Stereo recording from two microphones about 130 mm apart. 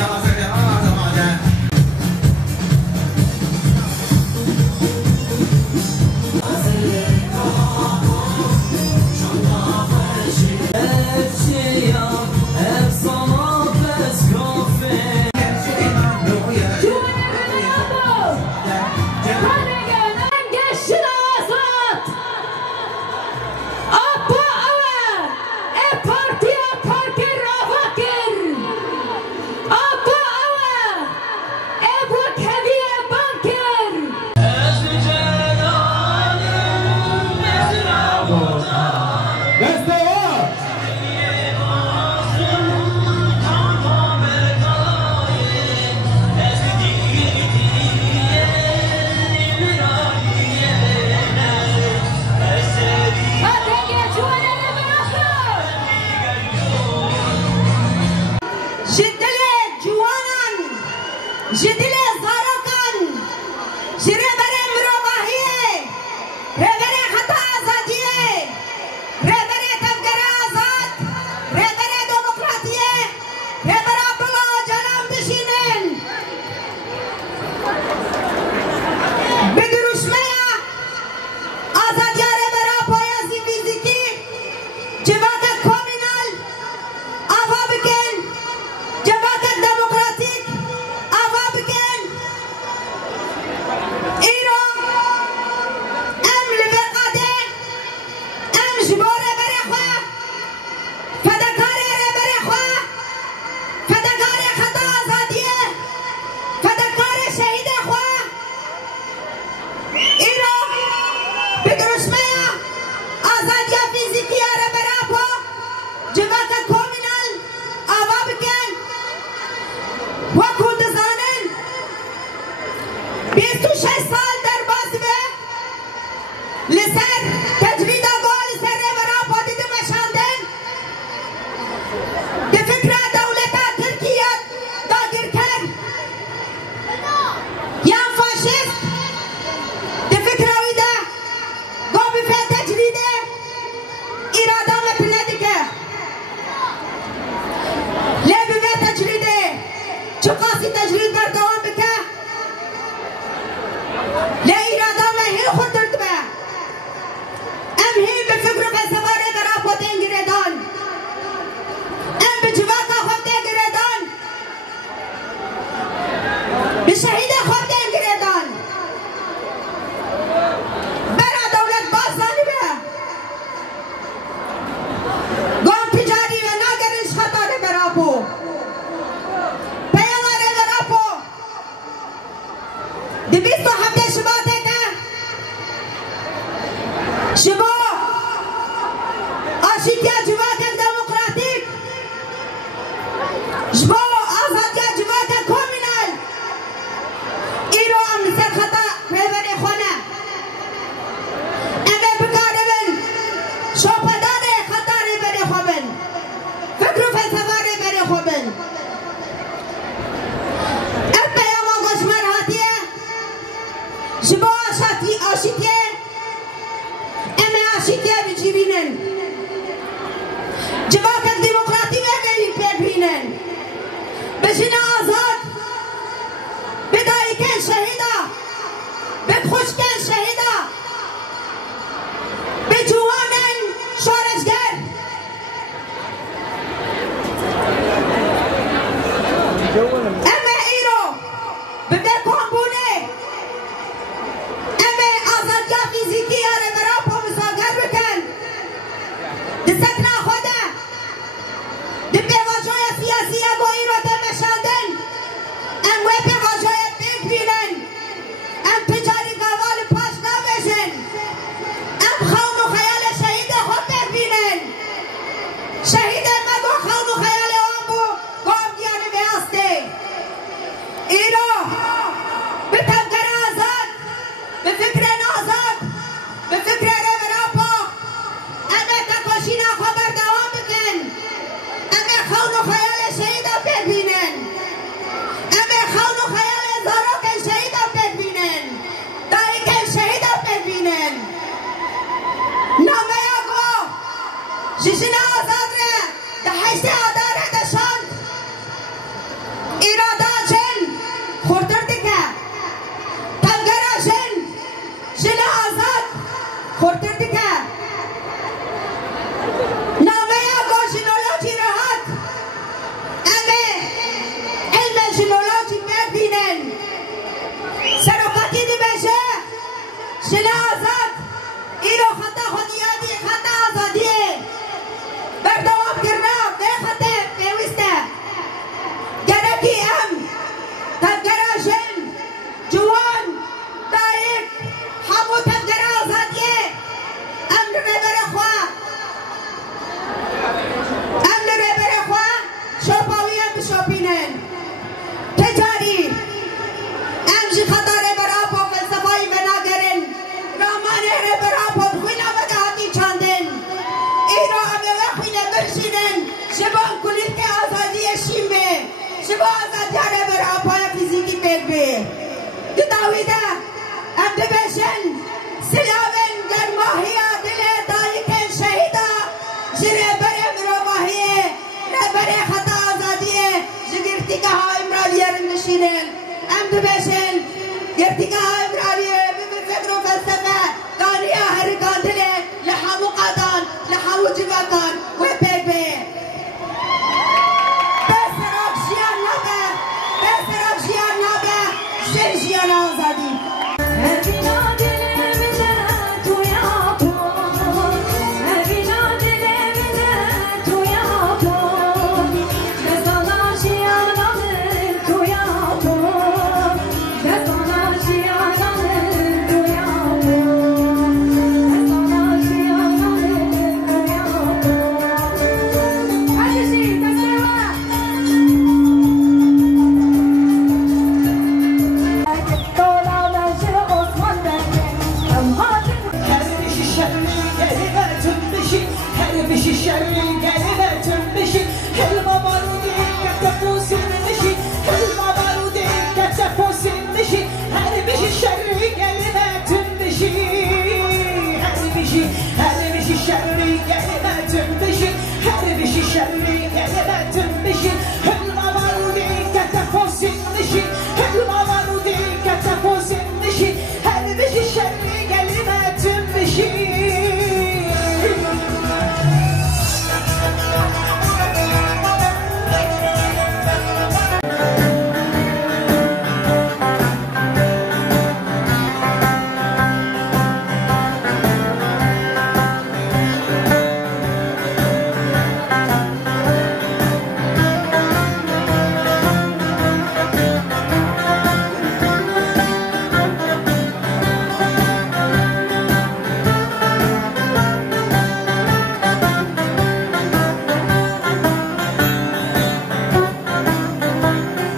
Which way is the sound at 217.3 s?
30° left (ahead or behind).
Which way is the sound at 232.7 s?
30° left (ahead or behind).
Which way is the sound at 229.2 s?
30° left (ahead or behind).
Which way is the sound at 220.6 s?
30° left (ahead or behind).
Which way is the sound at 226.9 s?
30° left (ahead or behind).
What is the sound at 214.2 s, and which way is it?
Music, 30° left (ahead or behind).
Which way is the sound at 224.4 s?
30° left (ahead or behind).